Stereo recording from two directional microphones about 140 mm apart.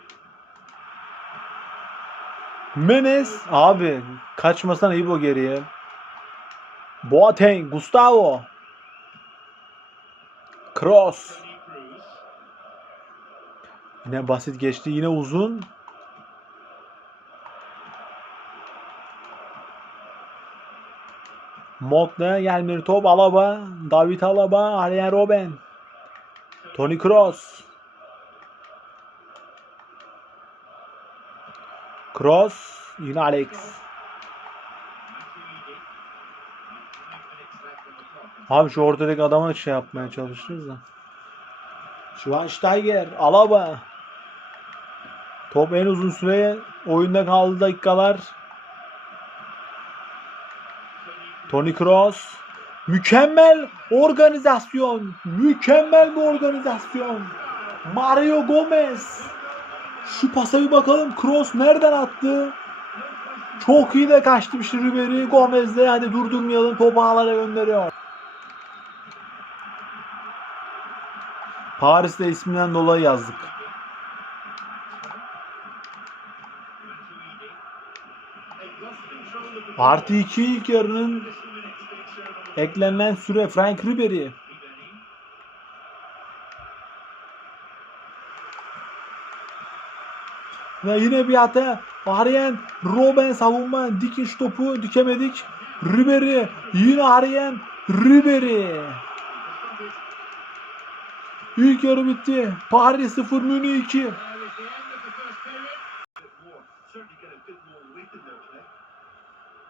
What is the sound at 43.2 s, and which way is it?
A man's voice, 10° left (ahead or behind).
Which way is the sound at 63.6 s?
15° left (ahead or behind).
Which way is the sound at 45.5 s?
10° left (ahead or behind).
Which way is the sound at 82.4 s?
25° left (ahead or behind).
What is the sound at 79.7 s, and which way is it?
A man's voice, 20° left (ahead or behind).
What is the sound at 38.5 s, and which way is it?
Speech, 5° right (ahead or behind).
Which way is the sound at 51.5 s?
10° left (ahead or behind).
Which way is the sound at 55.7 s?
15° left (ahead or behind).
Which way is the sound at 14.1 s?
5° right (ahead or behind).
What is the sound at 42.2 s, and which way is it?
Speech, 40° left (ahead or behind).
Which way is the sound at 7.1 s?
5° right (ahead or behind).